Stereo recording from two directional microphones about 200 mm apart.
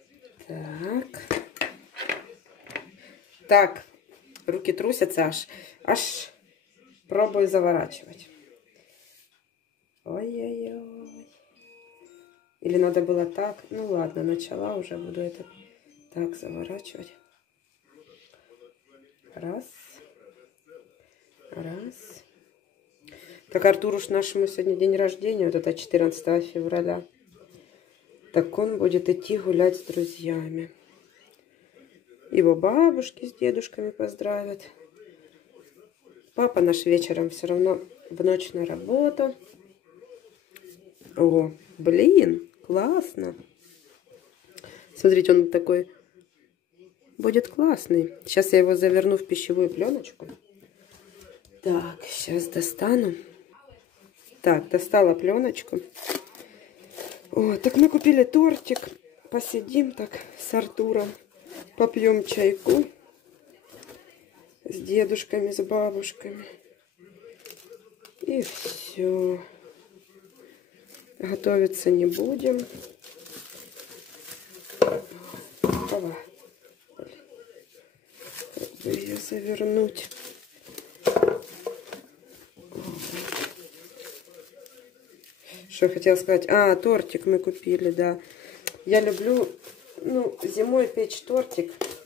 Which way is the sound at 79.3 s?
45° left (ahead or behind).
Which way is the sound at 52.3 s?
45° left (ahead or behind).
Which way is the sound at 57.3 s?
40° left (ahead or behind).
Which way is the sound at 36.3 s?
40° left (ahead or behind).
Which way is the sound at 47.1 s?
45° left (ahead or behind).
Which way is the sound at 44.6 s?
40° left (ahead or behind).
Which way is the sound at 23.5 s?
40° left (ahead or behind).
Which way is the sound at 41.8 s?
40° left (ahead or behind).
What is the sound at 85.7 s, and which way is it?
Speech, 40° left (ahead or behind).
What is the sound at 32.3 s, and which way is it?
Speech, 40° left (ahead or behind).